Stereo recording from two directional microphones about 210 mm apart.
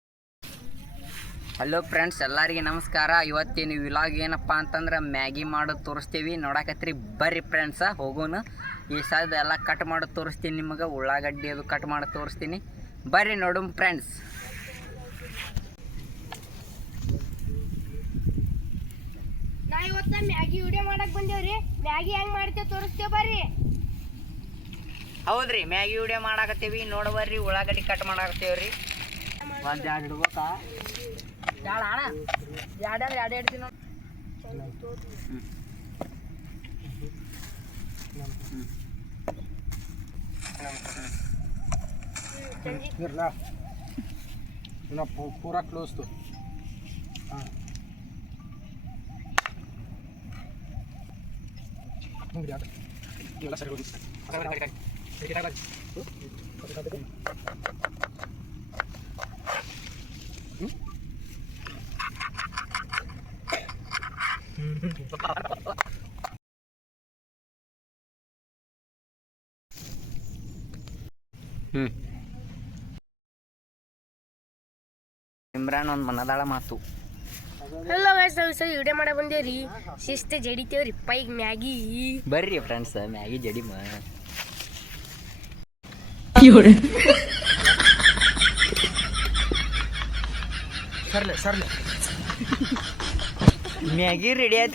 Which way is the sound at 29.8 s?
15° left (ahead or behind).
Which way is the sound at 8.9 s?
5° left (ahead or behind).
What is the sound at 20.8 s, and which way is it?
Speech, 15° right (ahead or behind).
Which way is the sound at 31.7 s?
15° right (ahead or behind).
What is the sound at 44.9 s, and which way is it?
Speech, 10° left (ahead or behind).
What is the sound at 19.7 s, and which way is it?
Speech, 50° right (ahead or behind).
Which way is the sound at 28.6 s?
50° right (ahead or behind).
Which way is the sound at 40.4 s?
Centre (ahead or behind).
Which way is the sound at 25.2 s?
Centre (ahead or behind).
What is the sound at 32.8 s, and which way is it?
Speech, 10° right (ahead or behind).